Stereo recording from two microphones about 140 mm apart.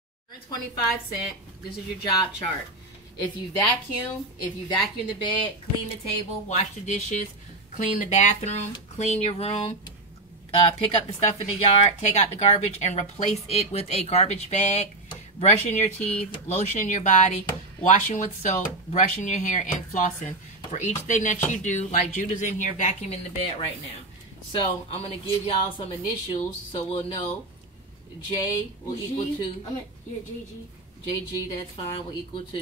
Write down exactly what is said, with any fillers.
twenty-five cents. This is your job chart. If you vacuum, if you vacuum the bed, clean the table, wash the dishes, clean the bathroom, clean your room, uh, pick up the stuff in the yard, take out the garbage and replace it with a garbage bag, brushing your teeth, lotioning your body, washing with soap, brushing your hair, and flossing. For each thing that you do, like Judah's in here vacuuming the bed right now. So I'm going to give y'all some initials so we'll know. J will G, equal to... I mean, yeah, J G. J G, that's fine, will equal to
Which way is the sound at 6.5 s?
60° left (ahead or behind).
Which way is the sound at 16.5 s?
55° left (ahead or behind).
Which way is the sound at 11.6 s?
45° left (ahead or behind).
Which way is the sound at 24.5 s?
40° left (ahead or behind).